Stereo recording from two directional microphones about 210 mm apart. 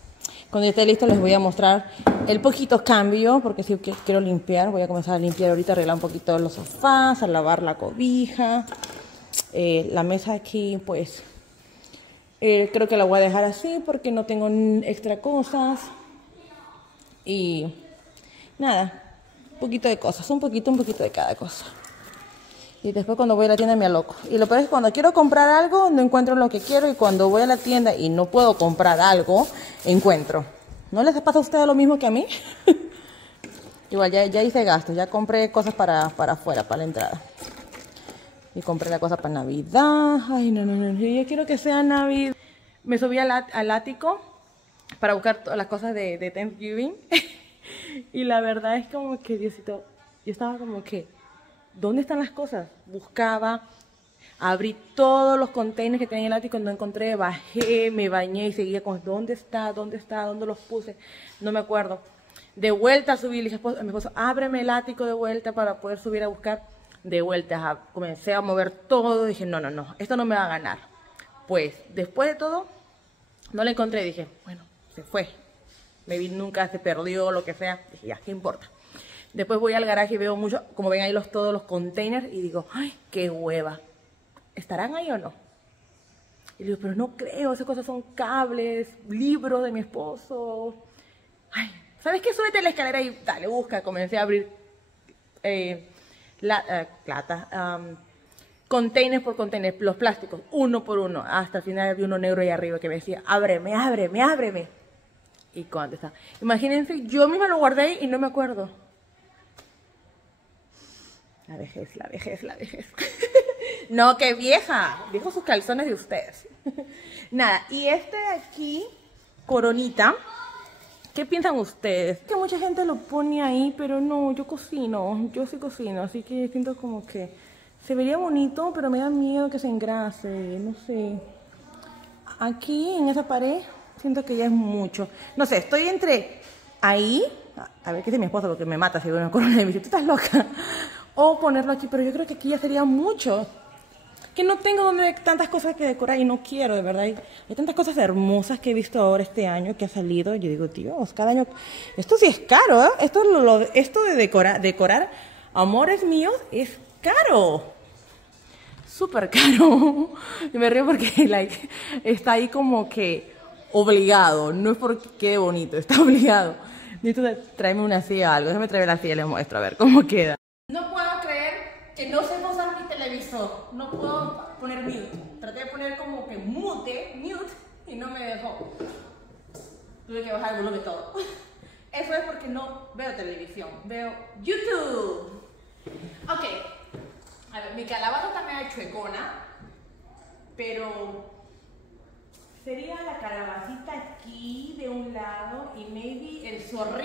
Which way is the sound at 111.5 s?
10° right (ahead or behind).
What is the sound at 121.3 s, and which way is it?
A woman's voice, centre (ahead or behind).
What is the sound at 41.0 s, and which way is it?
A woman's voice, 40° left (ahead or behind).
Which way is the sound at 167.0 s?
Centre (ahead or behind).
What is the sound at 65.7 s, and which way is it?
A woman's voice, 10° right (ahead or behind).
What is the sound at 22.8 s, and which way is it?
A woman's voice, 25° left (ahead or behind).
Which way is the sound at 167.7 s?
15° left (ahead or behind).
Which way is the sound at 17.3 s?
25° left (ahead or behind).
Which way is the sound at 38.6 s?
20° left (ahead or behind).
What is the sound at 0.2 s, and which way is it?
Speech, 25° left (ahead or behind).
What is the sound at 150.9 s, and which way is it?
Speech, 20° right (ahead or behind).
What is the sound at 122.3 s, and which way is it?
A woman's voice, 20° right (ahead or behind).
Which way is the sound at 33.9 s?
20° left (ahead or behind).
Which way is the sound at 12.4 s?
25° left (ahead or behind).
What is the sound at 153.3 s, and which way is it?
A woman's voice, 30° right (ahead or behind).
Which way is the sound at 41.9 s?
10° left (ahead or behind).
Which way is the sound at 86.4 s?
5° right (ahead or behind).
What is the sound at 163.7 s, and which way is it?
Speech, 20° left (ahead or behind).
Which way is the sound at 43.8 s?
5° right (ahead or behind).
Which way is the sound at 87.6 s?
10° right (ahead or behind).